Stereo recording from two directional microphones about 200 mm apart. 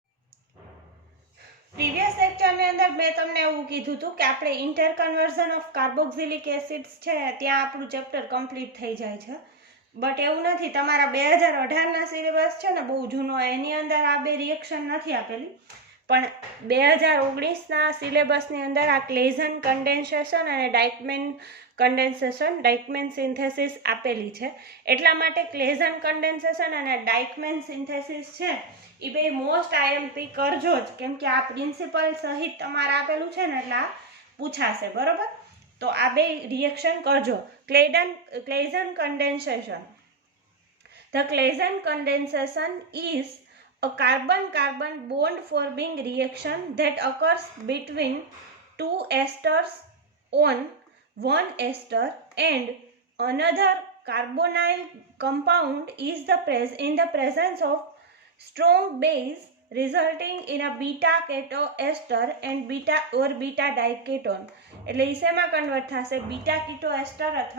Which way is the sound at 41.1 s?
55° right (ahead or behind).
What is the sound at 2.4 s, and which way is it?
A woman's voice, 50° right (ahead or behind).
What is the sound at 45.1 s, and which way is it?
A woman's voice, 55° right (ahead or behind).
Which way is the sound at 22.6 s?
50° right (ahead or behind).